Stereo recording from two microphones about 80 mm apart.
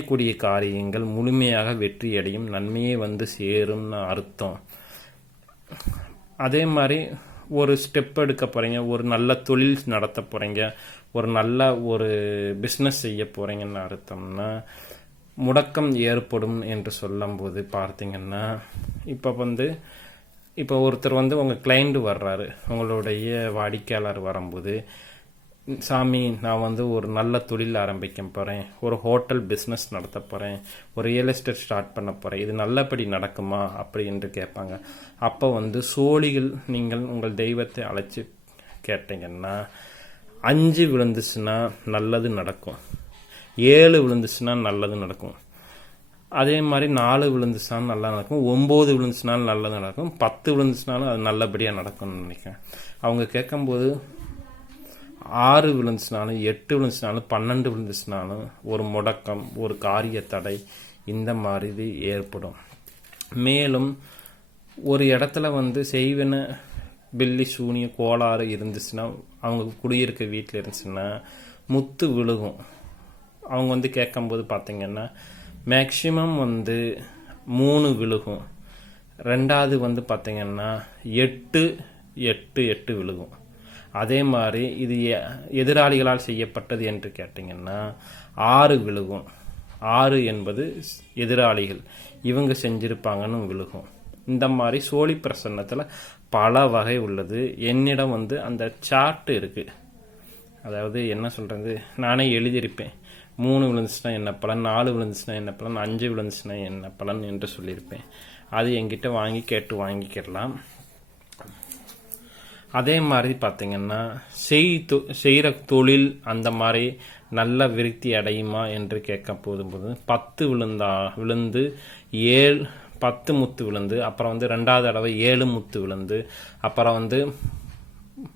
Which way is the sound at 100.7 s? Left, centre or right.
Left.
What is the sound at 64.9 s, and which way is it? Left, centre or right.
Speech, left.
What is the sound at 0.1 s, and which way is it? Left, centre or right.
Speech, left.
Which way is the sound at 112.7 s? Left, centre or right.
Left.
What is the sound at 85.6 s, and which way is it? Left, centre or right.
Speech, left.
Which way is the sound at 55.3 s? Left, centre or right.
Left.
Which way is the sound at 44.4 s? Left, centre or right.
Left.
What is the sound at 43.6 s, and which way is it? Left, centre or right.
Speech, left.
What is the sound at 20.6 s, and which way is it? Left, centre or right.
Speech, left.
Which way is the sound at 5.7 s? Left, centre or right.
Left.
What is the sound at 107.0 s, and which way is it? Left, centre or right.
Speech, centre.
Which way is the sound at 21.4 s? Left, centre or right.
Left.